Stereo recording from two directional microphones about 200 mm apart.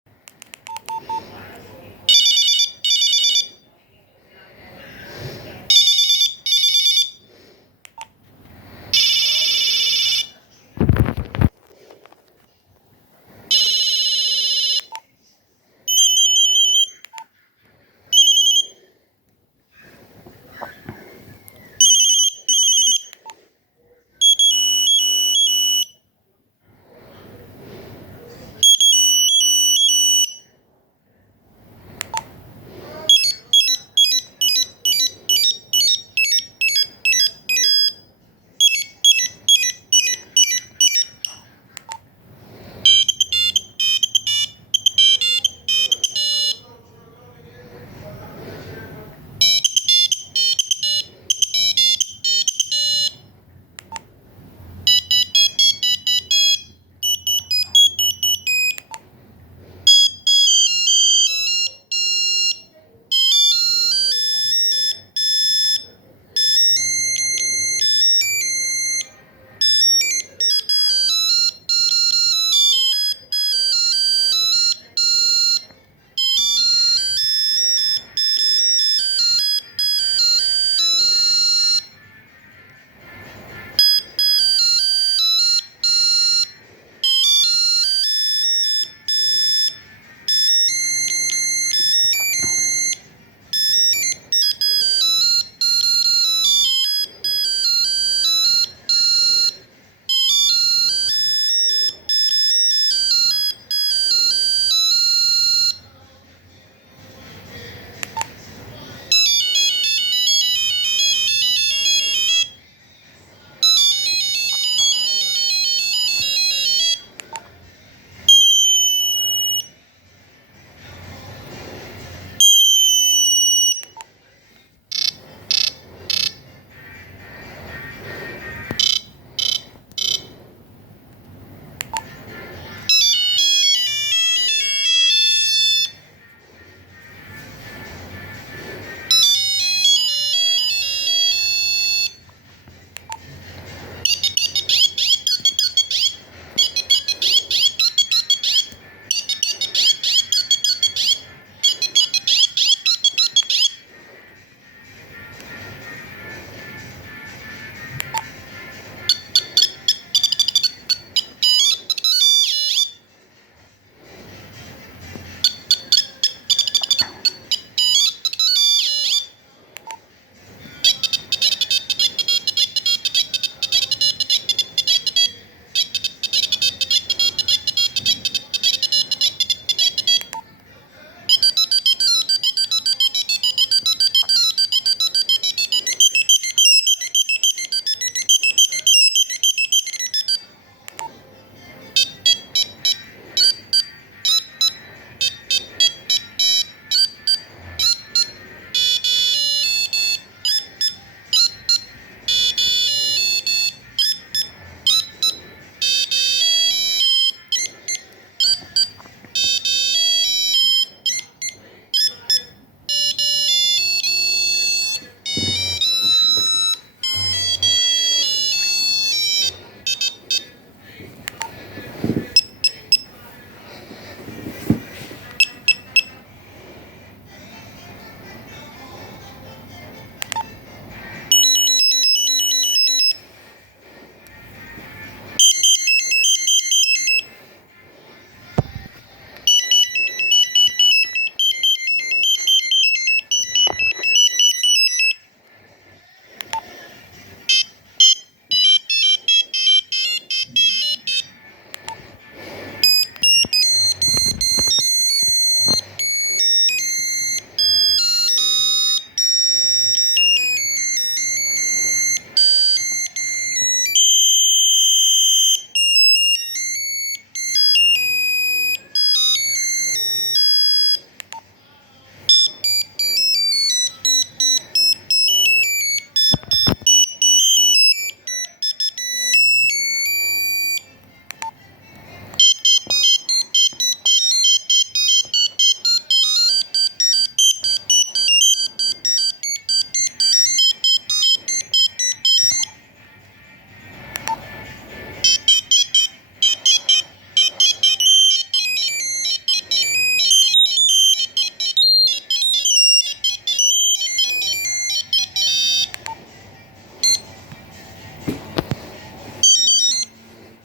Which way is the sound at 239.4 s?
25° right (ahead or behind).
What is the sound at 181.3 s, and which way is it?
Ringtone, 25° right (ahead or behind).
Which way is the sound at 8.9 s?
35° right (ahead or behind).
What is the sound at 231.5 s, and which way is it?
Ringtone, 25° right (ahead or behind).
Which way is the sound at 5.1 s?
15° right (ahead or behind).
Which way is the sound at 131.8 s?
25° right (ahead or behind).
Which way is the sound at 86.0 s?
30° right (ahead or behind).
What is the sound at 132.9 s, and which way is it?
Ringtone, 25° right (ahead or behind).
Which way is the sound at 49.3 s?
30° right (ahead or behind).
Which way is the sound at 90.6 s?
30° right (ahead or behind).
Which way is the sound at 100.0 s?
30° right (ahead or behind).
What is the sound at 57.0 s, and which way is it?
Smoke detector, 25° right (ahead or behind).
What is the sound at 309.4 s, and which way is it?
Ringtone, 15° right (ahead or behind).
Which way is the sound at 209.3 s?
25° right (ahead or behind).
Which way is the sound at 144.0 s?
30° right (ahead or behind).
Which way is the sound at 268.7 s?
30° right (ahead or behind).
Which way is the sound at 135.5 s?
25° right (ahead or behind).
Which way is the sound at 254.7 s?
35° right (ahead or behind).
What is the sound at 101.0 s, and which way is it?
Ringtone, 30° right (ahead or behind).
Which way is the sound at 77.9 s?
25° right (ahead or behind).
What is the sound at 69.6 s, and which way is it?
Ringtone, 35° right (ahead or behind).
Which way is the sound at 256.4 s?
30° right (ahead or behind).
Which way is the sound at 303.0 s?
25° right (ahead or behind).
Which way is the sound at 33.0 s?
30° right (ahead or behind).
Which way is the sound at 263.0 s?
30° right (ahead or behind).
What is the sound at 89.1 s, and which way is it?
Beep, 30° right (ahead or behind).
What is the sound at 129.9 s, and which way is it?
Alarm, 25° right (ahead or behind).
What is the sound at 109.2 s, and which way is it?
Ringtone, 30° right (ahead or behind).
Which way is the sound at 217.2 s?
10° right (ahead or behind).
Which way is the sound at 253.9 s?
35° right (ahead or behind).